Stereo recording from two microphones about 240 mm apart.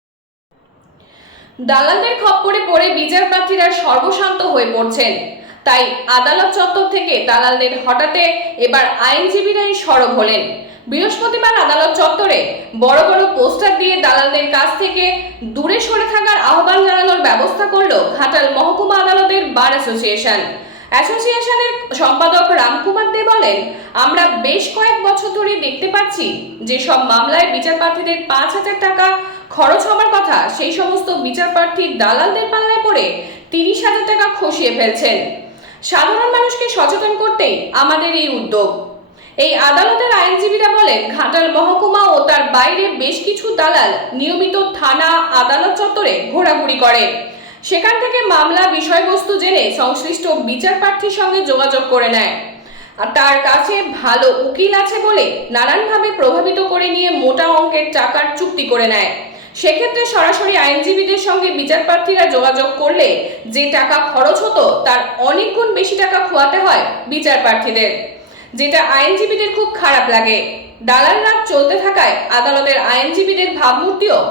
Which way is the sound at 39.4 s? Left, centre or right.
Centre.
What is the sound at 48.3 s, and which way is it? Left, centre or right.
A woman's voice, centre.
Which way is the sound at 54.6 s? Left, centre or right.
Centre.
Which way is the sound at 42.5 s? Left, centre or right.
Centre.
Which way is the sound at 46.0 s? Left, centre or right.
Centre.